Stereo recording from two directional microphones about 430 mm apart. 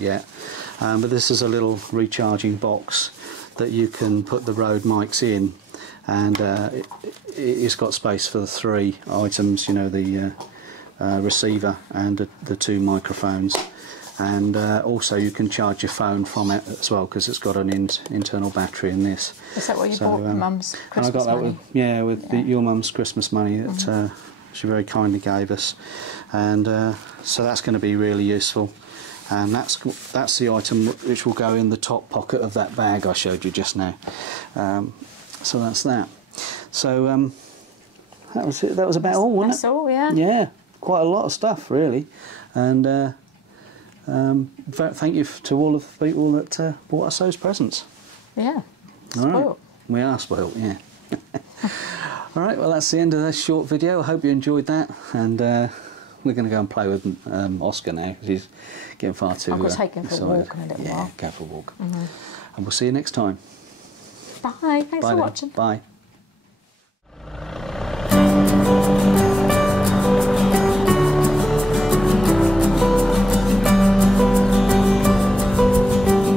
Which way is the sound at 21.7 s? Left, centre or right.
Centre.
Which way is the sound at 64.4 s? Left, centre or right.
Left.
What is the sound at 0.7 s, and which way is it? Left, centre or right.
Speech, right.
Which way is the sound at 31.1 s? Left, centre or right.
Right.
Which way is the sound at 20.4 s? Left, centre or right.
Left.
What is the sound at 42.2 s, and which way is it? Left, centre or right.
Speech, right.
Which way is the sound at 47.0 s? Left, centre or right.
Right.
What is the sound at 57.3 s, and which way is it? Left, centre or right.
Speech, right.